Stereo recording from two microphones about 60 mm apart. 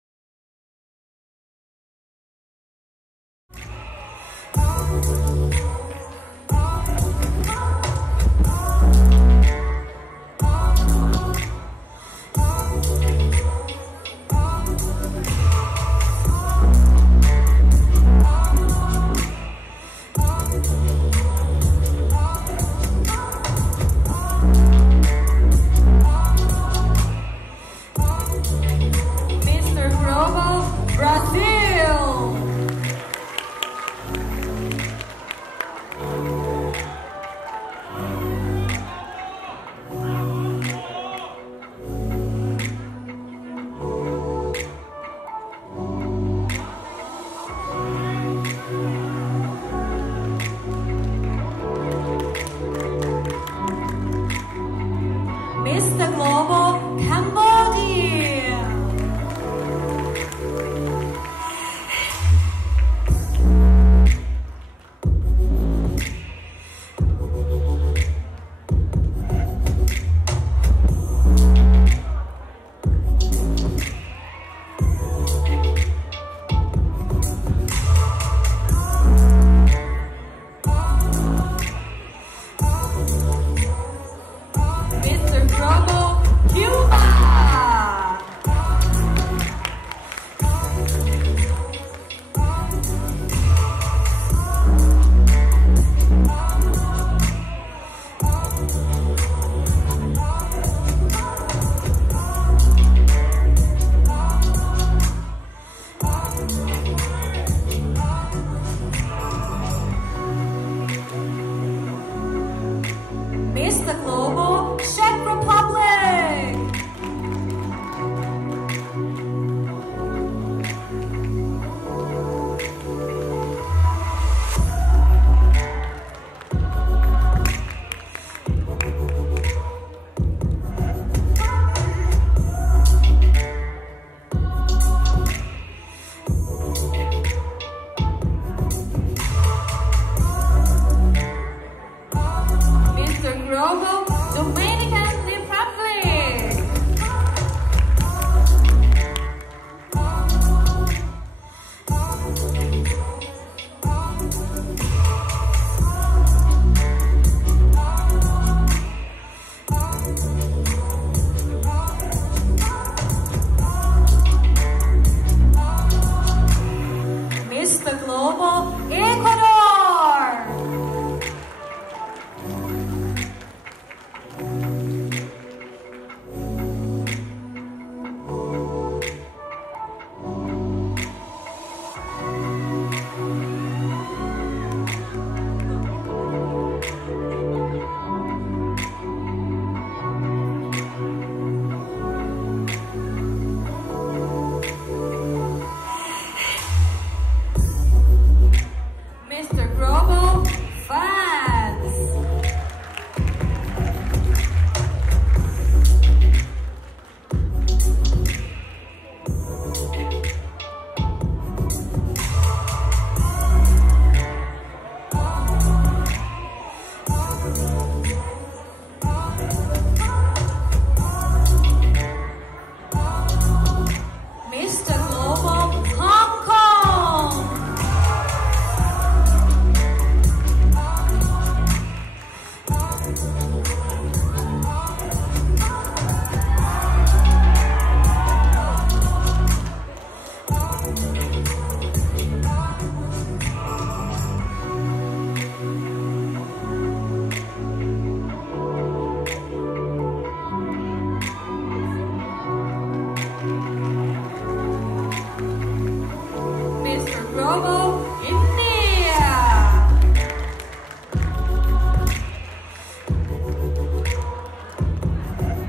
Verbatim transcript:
Mister Global, Cambodia. Mister Global, Czech Republic. Global, Dominican Republic. Mister Global, Ecuador. India.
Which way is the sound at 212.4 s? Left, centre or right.
Left.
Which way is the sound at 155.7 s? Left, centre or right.
Right.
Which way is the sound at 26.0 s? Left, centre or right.
Right.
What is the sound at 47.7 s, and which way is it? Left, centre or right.
Music, right.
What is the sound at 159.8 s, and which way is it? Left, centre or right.
Music, right.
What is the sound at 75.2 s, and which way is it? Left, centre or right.
Music, right.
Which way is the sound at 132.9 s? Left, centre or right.
Right.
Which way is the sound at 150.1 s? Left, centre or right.
Right.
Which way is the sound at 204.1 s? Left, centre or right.
Right.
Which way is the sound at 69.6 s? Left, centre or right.
Right.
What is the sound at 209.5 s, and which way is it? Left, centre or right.
Music, right.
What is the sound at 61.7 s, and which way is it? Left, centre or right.
Music, right.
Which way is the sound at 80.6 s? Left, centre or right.
Right.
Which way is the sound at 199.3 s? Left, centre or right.
Right.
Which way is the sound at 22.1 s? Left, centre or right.
Right.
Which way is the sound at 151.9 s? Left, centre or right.
Right.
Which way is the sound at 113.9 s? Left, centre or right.
Right.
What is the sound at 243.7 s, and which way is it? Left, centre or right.
Music, right.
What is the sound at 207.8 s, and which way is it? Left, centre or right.
Music, right.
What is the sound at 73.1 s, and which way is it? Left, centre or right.
Music, right.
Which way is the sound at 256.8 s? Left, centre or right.
Right.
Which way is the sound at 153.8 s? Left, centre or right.
Right.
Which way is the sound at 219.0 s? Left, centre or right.
Right.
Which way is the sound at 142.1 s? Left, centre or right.
Right.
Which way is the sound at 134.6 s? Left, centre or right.
Right.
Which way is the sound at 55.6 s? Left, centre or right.
Right.